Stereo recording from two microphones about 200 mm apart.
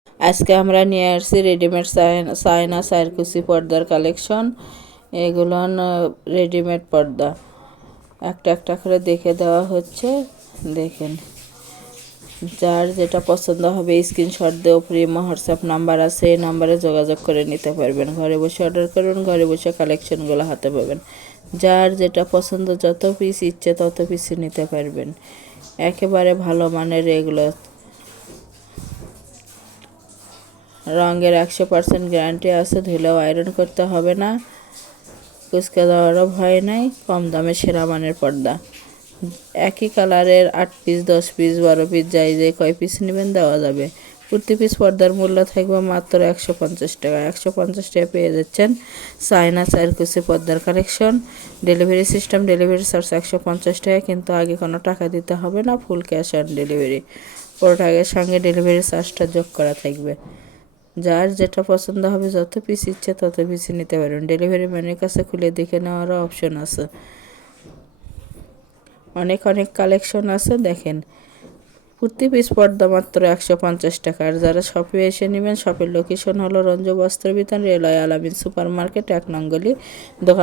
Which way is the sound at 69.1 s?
45° right (ahead or behind).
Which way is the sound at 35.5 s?
40° right (ahead or behind).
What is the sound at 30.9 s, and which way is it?
Speech, 35° right (ahead or behind).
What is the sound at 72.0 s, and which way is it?
Speech, 50° right (ahead or behind).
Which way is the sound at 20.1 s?
35° right (ahead or behind).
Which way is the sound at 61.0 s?
45° right (ahead or behind).